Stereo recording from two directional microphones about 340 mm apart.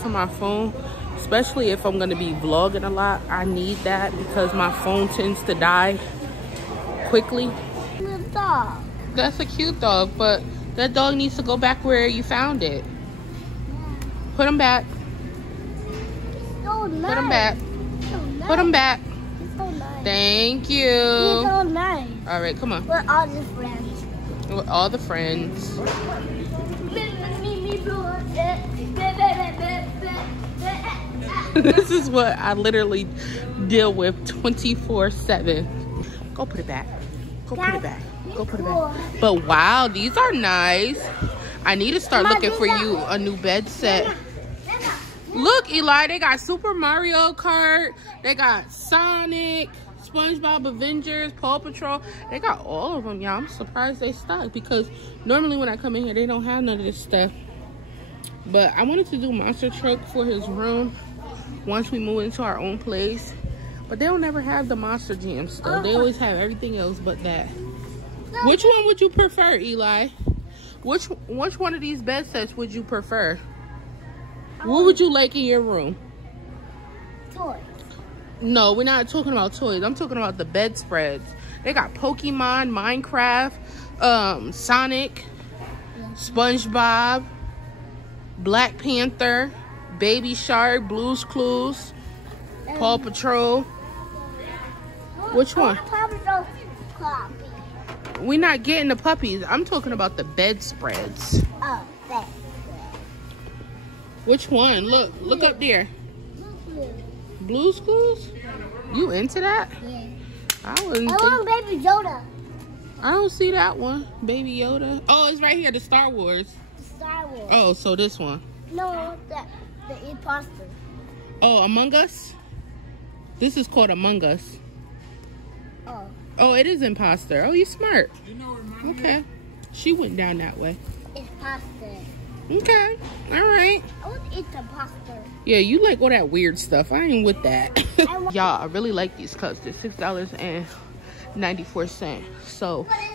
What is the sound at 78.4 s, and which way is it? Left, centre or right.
Speech, centre.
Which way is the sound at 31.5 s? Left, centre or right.
Centre.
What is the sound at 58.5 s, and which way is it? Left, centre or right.
A woman's voice, right.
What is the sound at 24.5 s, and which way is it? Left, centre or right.
Speech, centre.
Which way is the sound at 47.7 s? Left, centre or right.
Centre.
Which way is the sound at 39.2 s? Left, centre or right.
Centre.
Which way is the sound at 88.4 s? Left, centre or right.
Centre.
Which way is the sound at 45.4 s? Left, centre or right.
Centre.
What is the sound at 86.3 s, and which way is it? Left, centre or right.
Speech, centre.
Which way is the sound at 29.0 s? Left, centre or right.
Centre.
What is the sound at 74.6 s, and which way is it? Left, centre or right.
Speech, centre.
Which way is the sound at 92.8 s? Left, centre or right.
Centre.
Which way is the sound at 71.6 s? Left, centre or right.
Centre.